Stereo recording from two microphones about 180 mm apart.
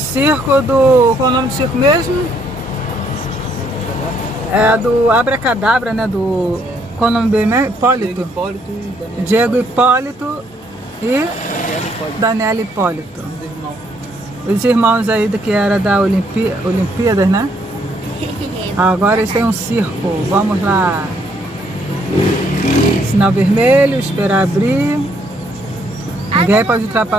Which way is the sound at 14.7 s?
10° right (ahead or behind).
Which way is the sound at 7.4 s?
15° right (ahead or behind).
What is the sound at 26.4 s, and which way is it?
Speech, 10° right (ahead or behind).